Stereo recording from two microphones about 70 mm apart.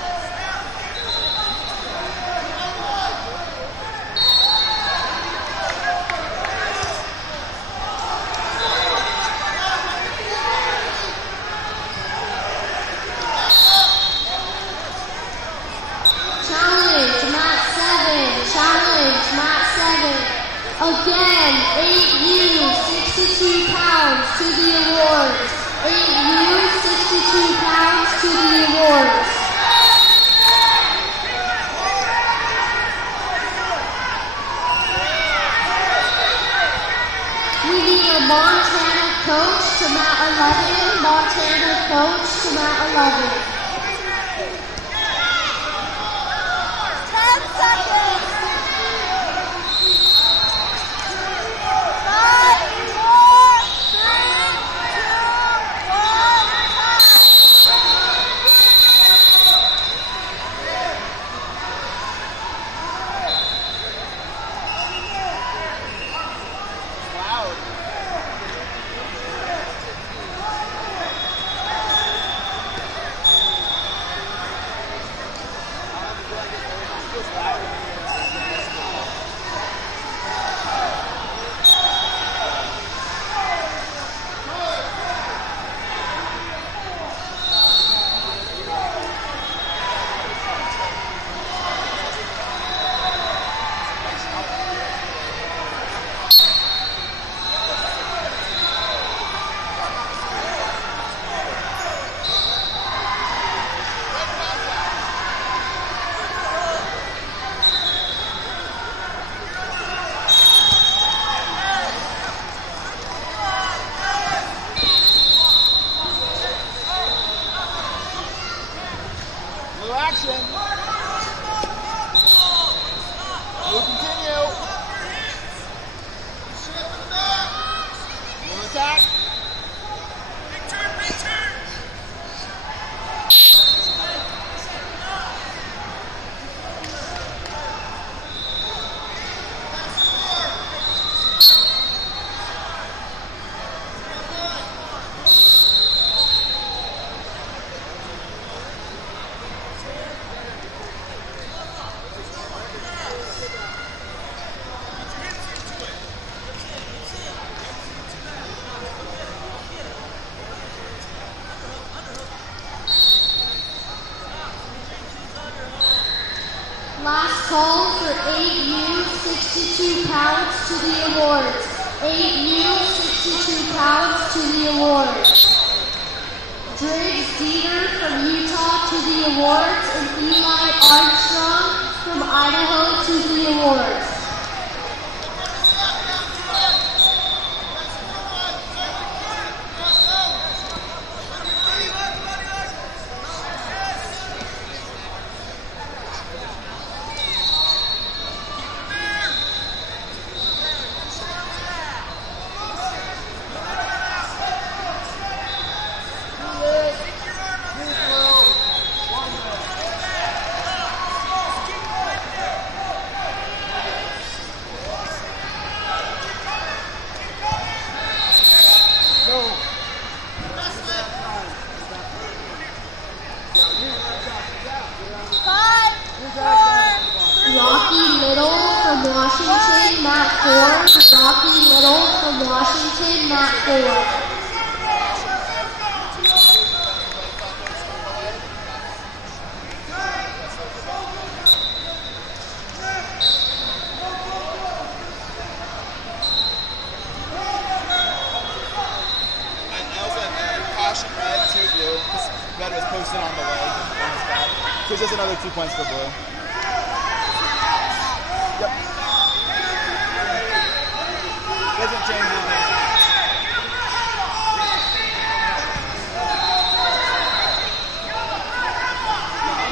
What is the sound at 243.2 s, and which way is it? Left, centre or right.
Basketball bounce, left.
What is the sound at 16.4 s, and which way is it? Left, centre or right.
Basketball bounce, centre.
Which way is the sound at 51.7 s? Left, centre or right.
Left.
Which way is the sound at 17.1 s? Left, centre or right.
Centre.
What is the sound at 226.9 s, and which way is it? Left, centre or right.
Basketball bounce, left.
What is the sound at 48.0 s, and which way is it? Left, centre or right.
Run, left.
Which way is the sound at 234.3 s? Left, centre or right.
Left.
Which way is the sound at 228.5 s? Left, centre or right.
Left.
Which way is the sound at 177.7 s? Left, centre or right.
Centre.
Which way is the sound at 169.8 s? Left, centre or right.
Centre.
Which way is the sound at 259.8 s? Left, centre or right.
Centre.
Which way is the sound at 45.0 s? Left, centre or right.
Centre.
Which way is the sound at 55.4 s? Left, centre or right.
Left.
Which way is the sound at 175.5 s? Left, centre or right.
Centre.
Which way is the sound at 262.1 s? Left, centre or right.
Left.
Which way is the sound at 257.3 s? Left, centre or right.
Left.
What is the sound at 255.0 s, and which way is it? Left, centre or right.
A man's voice, left.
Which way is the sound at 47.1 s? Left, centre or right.
Left.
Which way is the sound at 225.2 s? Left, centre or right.
Left.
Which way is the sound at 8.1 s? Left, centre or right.
Left.